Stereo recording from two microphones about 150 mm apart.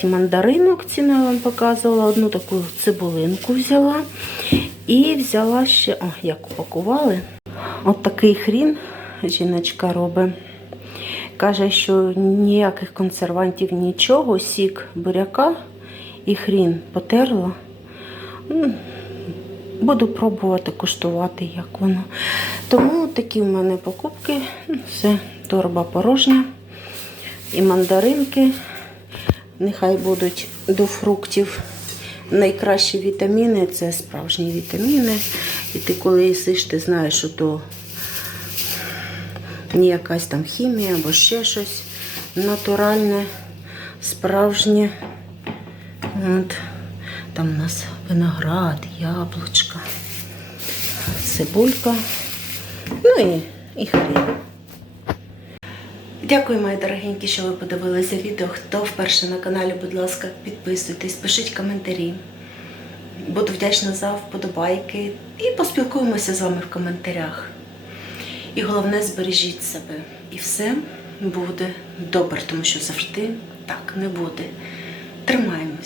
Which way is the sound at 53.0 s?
5° right (ahead or behind).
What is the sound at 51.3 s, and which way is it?
Speech, centre (ahead or behind).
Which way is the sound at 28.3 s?
10° right (ahead or behind).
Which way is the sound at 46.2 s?
10° right (ahead or behind).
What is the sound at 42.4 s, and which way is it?
Speech, 5° right (ahead or behind).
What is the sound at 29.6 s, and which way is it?
Speech, 5° right (ahead or behind).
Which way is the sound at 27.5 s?
5° right (ahead or behind).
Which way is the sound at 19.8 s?
10° right (ahead or behind).